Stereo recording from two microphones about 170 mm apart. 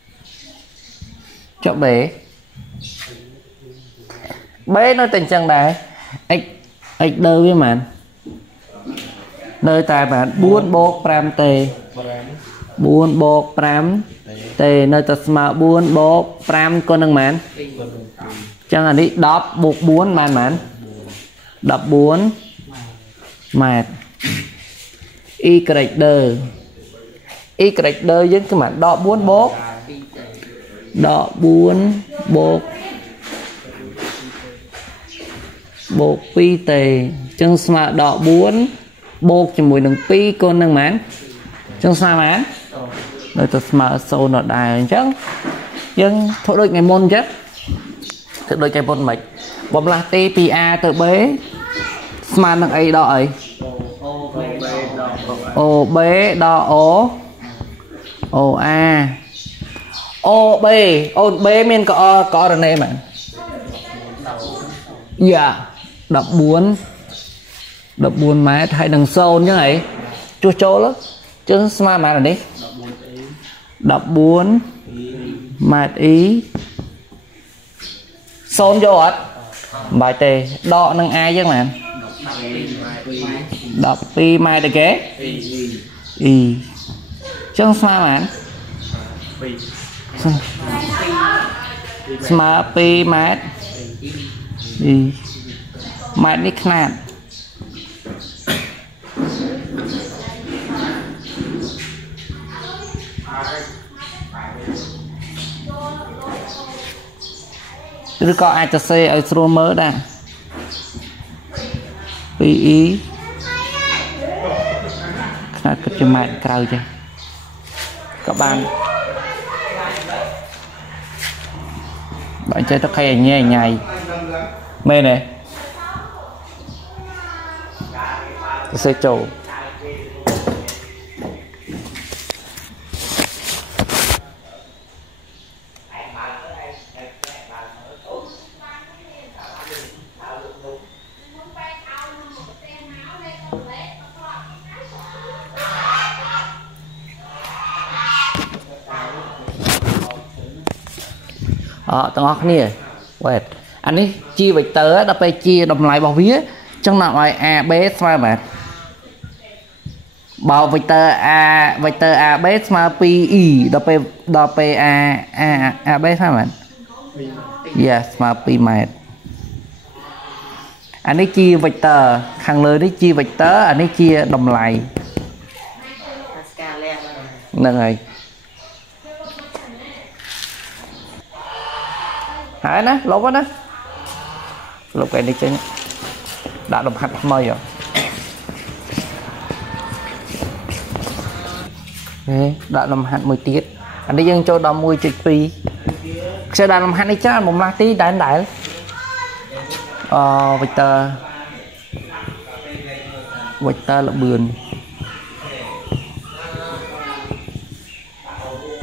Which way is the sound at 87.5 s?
40° left (ahead or behind).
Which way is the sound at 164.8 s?
10° right (ahead or behind).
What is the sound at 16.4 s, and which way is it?
Speech, 40° left (ahead or behind).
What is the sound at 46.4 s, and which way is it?
Speech, 60° left (ahead or behind).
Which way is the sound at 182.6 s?
10° right (ahead or behind).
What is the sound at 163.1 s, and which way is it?
Speech, 45° right (ahead or behind).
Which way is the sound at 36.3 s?
55° left (ahead or behind).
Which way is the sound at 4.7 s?
20° left (ahead or behind).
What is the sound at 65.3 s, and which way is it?
Speech, 60° left (ahead or behind).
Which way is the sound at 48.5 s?
20° left (ahead or behind).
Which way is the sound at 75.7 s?
40° left (ahead or behind).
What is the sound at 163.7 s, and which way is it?
Speech, centre (ahead or behind).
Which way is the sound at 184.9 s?
10° right (ahead or behind).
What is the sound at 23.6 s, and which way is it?
Speech, 40° left (ahead or behind).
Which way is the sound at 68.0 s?
60° left (ahead or behind).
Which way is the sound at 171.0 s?
Centre (ahead or behind).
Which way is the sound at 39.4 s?
55° left (ahead or behind).